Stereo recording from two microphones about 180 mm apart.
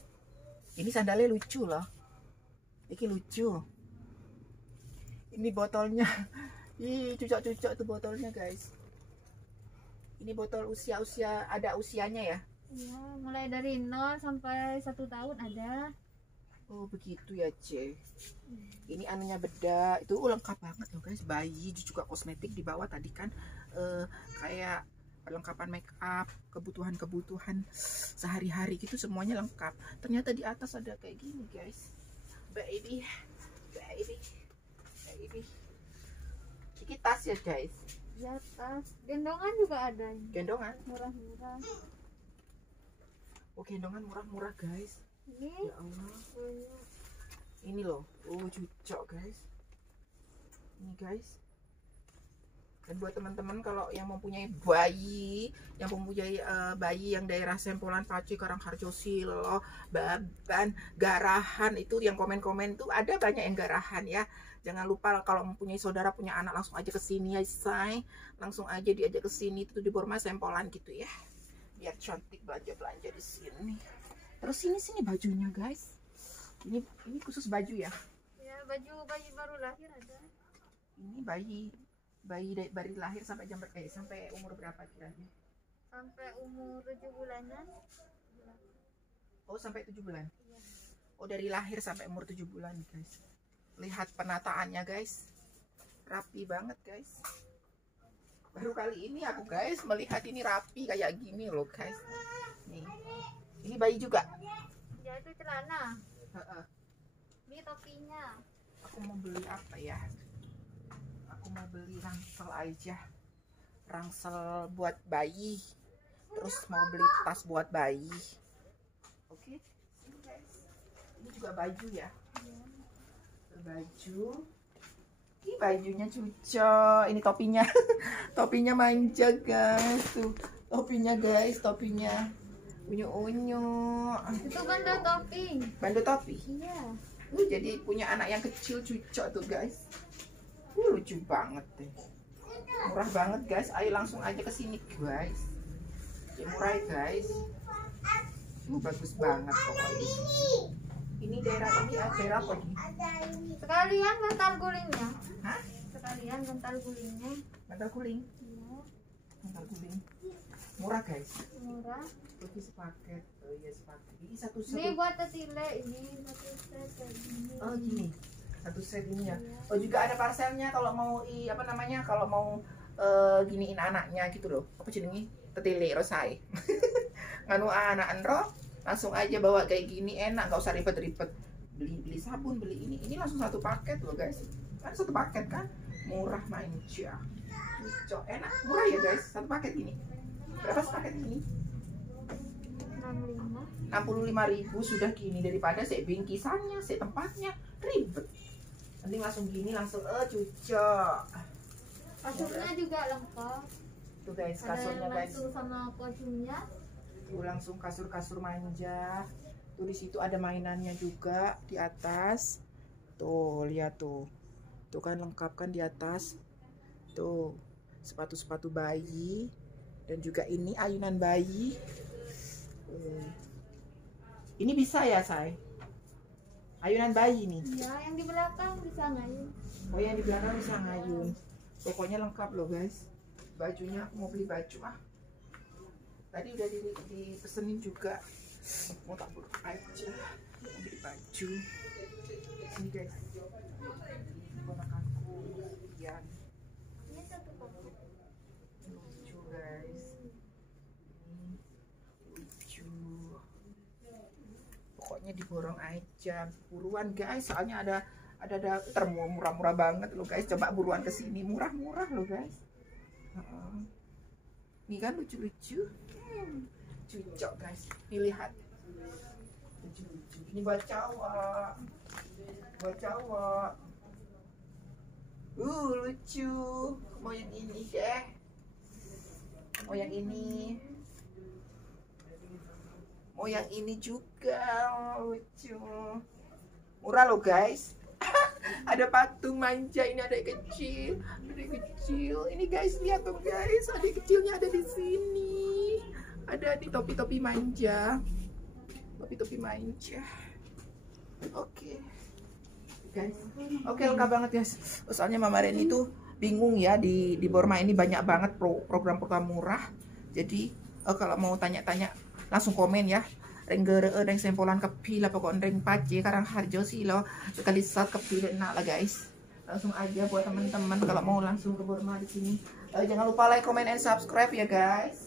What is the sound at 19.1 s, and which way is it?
Speech, 25° right (ahead or behind).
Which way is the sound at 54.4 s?
5° right (ahead or behind).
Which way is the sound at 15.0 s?
25° left (ahead or behind).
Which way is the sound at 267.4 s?
5° right (ahead or behind).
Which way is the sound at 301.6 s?
5° right (ahead or behind).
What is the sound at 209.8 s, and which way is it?
Speech, 30° left (ahead or behind).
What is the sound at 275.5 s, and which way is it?
A woman's voice, 5° right (ahead or behind).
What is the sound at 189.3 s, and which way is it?
Speech, centre (ahead or behind).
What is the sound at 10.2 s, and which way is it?
Speech, centre (ahead or behind).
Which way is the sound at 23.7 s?
10° right (ahead or behind).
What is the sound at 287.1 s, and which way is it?
Speech, centre (ahead or behind).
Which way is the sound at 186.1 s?
Centre (ahead or behind).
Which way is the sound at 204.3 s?
5° left (ahead or behind).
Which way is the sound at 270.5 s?
30° right (ahead or behind).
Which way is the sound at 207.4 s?
10° left (ahead or behind).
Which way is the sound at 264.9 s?
10° right (ahead or behind).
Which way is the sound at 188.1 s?
5° right (ahead or behind).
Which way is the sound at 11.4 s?
10° right (ahead or behind).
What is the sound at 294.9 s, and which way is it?
A child's voice, 5° right (ahead or behind).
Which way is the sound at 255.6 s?
5° right (ahead or behind).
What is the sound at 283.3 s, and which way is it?
Speech, 10° right (ahead or behind).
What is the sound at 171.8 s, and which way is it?
Speech, centre (ahead or behind).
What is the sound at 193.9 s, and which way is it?
Speech, centre (ahead or behind).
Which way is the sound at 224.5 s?
35° left (ahead or behind).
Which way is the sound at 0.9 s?
5° left (ahead or behind).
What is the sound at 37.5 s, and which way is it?
Speech, 5° right (ahead or behind).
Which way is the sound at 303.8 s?
5° right (ahead or behind).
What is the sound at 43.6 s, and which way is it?
Speech, 5° right (ahead or behind).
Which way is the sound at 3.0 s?
15° left (ahead or behind).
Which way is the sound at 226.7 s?
40° left (ahead or behind).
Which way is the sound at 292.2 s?
Centre (ahead or behind).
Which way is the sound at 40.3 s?
5° right (ahead or behind).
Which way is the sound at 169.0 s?
Centre (ahead or behind).